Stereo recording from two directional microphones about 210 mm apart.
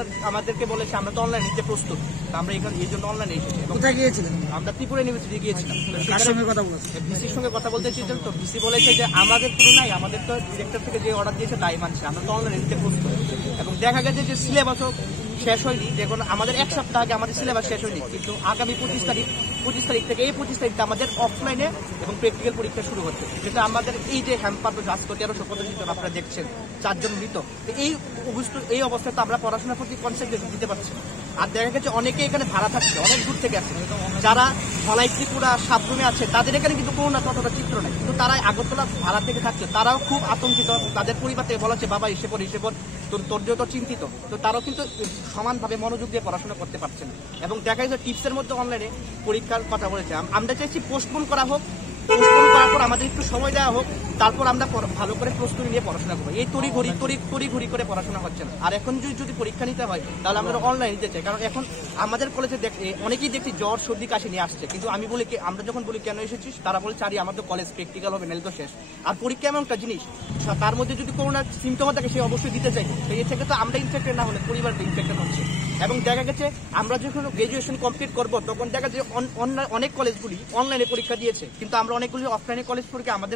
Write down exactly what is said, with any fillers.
আমাদেরকে বলেছে আমরা তো অনলাইনে নিতে প্রস্তুত, আমরা এখানে এই জন্য অনলাইনে এসেছি। কোথায় গিয়েছিলেন? আমরা ত্রিপুরা ইউনিভার্সিটি গিয়েছিলাম। কার সঙ্গে কথা বলেছেন? ভিসির সঙ্গে কথা বলতে চেয়েছেন, তো ভিসি বলেছে যে আমাদের পুরো নাই, আমাদের তো ডিরেক্টর থেকে যে অর্ডার দিয়েছে তাই মানছে, আমরা তো অনলাইনে নিতে প্রস্তুত। এবং দেখা গেছে যে সিলেবাসও শেষ হয়নি, দেখুন আমাদের এক সপ্তাহ আগে আমাদের সিলেবাস শেষ হয়নি, কিন্তু আগামী পঁচিশ তারিখ পঁচিশ তারিখ থেকে এই পঁচিশ তারিখটা আমাদের অফলাইনে এবং প্র্যাকটিক্যাল পরীক্ষা শুরু হচ্ছে। যেটা আমাদের এই যে হ্যাম্পার আজকে তেরোশো পঁচাশি জন আপনারা দেখছেন, চারজন মৃত, এই অবস্থা এই অবস্থাতে আমরা পড়াশোনার প্রতি কনসেন্ট্রেশন দিতে পারছি। আর দেখা গেছে অনেকে এখানে ভাড়া থাকছে, অনেক দূর থেকে আছে, যারা ধলাই ত্রিপুরা সাবরুমে আছে তাদের এখানে কিন্তু কোনো না ততটা চিত্র নেই, কিন্তু তারা আগরতলা ভাড়া থেকে থাকছে, তারাও খুব আতঙ্কিত। তাদের পরিবার থেকে বলা হচ্ছে বাবা এসে পর এসে পর তোর তোর যত চিন্তিত, তো তারাও কিন্তু সমানভাবে মনোযোগ দিয়ে পড়াশোনা করতে পারছে না। এবং দেখা গেছে টিপসের মধ্যে অনলাইনে পরীক্ষার কথা বলেছে, আমরা চাইছি পোস্টপোন করা হোক, পোস্টপোন করার পর আমাদের একটু সময় দেওয়া হোক, তারপর আমরা ভালো করে প্রস্তুতি নিয়ে পড়াশোনা করবো। এই তড়ি ঘড়ি তড়ি তড়ি ঘড়ি করে পড়াশোনা হচ্ছে না। আর এখন যদি যদি পরীক্ষা নিতে হয় তাহলে আমরা অনলাইন নিতে চাই, কারণ এখন আমাদের কলেজে অনেকেই দেখছি জ্বর সর্দি কাশি নিয়ে আসছে, কিন্তু আমি বলি আমরা যখন বলি কেন এসেছিস, তারা বলে চারি আমাদের কলেজ প্র্যাকটিক্যাল হবে, নাহলে তো শেষ। আর পরীক্ষা এমন একটা জিনিস, তার মধ্যে যদি কোনো না সিমটম থাকে সে অবশ্যই দিতে চাইবে, তো এর থেকে তো আমরা ইনফেক্টেড না হলে পরিবারটা ইনফেক্টেড হচ্ছে। এবং দেখা গেছে আমরা যখন গ্রাজুয়েশন কমপ্লিট করবো তখন দেখা যাচ্ছে অনেক কলেজগুলি অনলাইনে পরীক্ষা দিয়েছে, কিন্তু আমরা অনেকগুলি অফলাইনে কলেজ পরীক্ষা আমাদের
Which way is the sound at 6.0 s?
60° right (ahead or behind).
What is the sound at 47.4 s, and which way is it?
Speech, centre (ahead or behind).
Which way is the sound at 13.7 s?
Centre (ahead or behind).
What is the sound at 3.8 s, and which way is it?
Speech, 60° right (ahead or behind).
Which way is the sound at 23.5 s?
Centre (ahead or behind).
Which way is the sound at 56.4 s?
Centre (ahead or behind).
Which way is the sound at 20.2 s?
5° right (ahead or behind).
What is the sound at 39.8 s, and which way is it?
Speech, centre (ahead or behind).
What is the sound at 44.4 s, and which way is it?
Speech, 5° right (ahead or behind).